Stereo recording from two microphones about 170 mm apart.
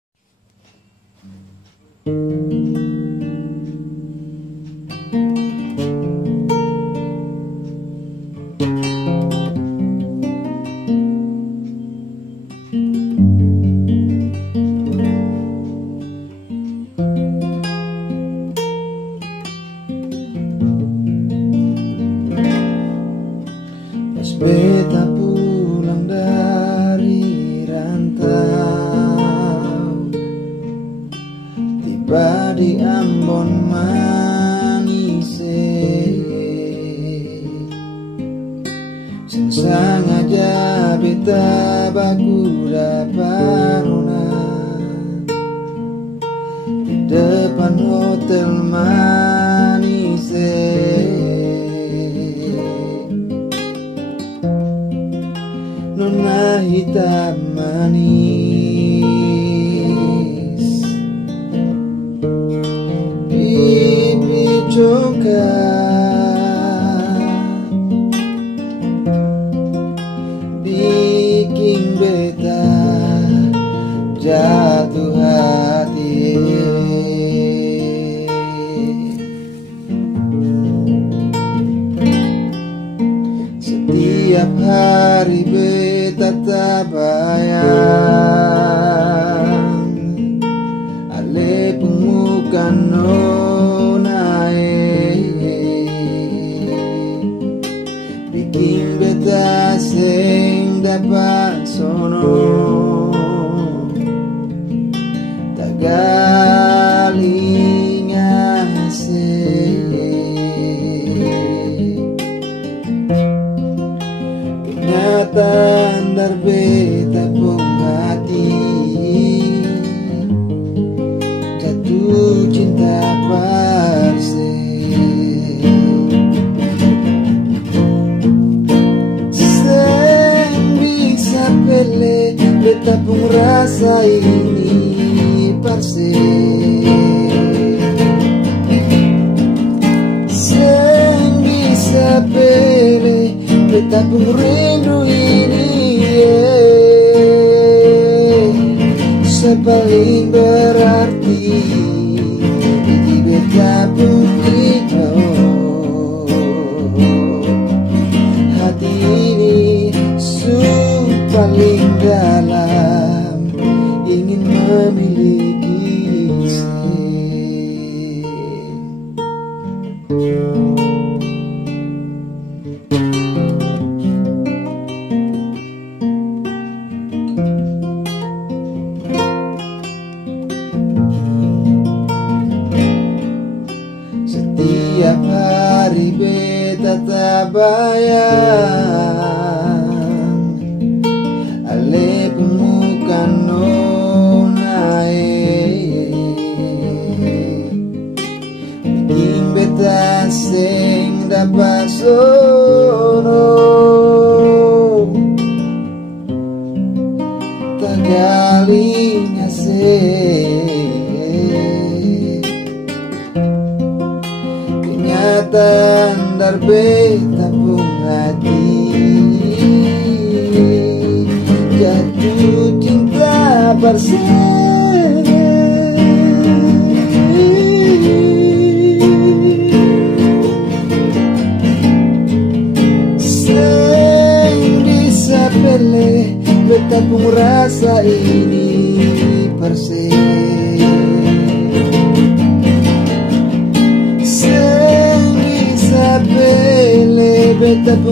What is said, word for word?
Beta pulang dari rantau, tiba di Ambon Manise, sensang aja beta baguda parona di depan hotel Manise. Nona hitam manis, pipi coklat, bikin beta jatuh hati. Setiap hari beta tak bayang ale pemuka nonae, bikin beta sing dapat sono tagaling asih. Tandar beta pun hati jatuh cinta parse, seng bisa pele beta pun rasa ini parse, seng bisa pele beta pun rindu ini, yeah. Sepaling berarti di beta pun hidup. Hati ini su paling dalam ingin memiliki setiap hari beta tak bayang ale pemuka nonae, bikin beta sing dapat sono tagaling asih. Tandar beta pun hati jatuh cinta parse, seng bisa pele beta pun rasa ini parse, beta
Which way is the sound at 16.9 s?
45° left (ahead or behind).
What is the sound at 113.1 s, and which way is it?
Music, 45° left (ahead or behind).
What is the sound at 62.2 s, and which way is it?
Music, 40° left (ahead or behind).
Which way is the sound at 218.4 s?
30° left (ahead or behind).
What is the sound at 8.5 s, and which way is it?
Music, 45° left (ahead or behind).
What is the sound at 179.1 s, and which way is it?
Music, 45° left (ahead or behind).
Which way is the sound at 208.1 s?
30° left (ahead or behind).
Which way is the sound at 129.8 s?
30° left (ahead or behind).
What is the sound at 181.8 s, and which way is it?
Music, 40° left (ahead or behind).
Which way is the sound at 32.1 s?
30° left (ahead or behind).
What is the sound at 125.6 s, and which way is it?
Music, 45° left (ahead or behind).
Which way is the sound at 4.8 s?
45° left (ahead or behind).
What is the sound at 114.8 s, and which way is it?
Music, 30° left (ahead or behind).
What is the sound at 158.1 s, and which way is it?
Music, 40° left (ahead or behind).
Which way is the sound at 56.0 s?
30° left (ahead or behind).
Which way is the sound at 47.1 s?
30° left (ahead or behind).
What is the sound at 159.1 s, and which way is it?
Music, 30° left (ahead or behind).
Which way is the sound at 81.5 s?
45° left (ahead or behind).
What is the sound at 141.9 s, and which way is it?
Music, 35° left (ahead or behind).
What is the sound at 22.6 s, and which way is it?
Music, 45° left (ahead or behind).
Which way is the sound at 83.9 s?
30° left (ahead or behind).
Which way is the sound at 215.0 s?
30° left (ahead or behind).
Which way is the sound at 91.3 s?
30° left (ahead or behind).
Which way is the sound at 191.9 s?
30° left (ahead or behind).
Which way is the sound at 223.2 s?
30° left (ahead or behind).